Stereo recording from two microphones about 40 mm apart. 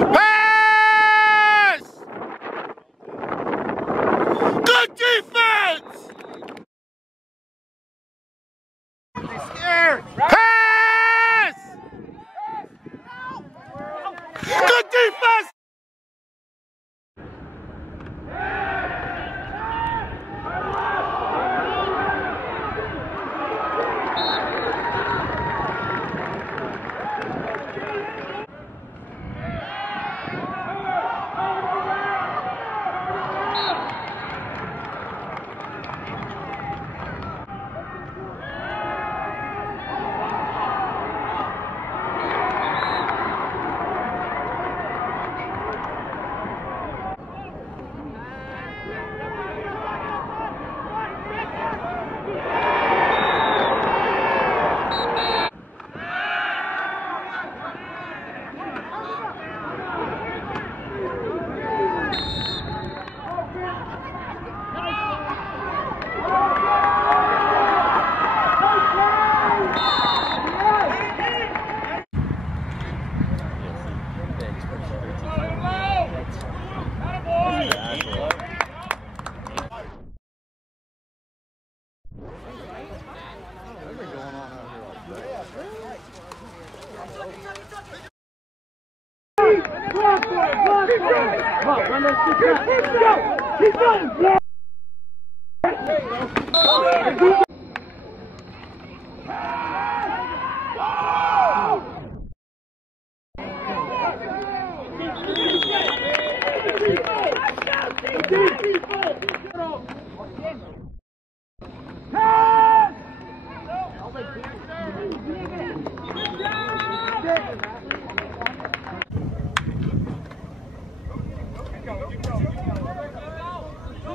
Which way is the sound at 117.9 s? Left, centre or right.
Left.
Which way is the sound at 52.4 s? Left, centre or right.
Centre.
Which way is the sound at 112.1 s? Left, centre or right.
Right.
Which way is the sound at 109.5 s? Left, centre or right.
Left.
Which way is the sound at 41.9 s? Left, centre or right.
Left.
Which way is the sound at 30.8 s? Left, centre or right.
Left.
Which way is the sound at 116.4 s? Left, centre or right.
Left.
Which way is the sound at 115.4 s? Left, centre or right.
Right.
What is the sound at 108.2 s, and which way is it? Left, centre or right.
Speech, left.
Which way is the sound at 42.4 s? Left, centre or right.
Left.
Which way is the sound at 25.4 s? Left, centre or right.
Left.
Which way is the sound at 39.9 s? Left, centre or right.
Left.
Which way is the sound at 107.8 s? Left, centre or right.
Left.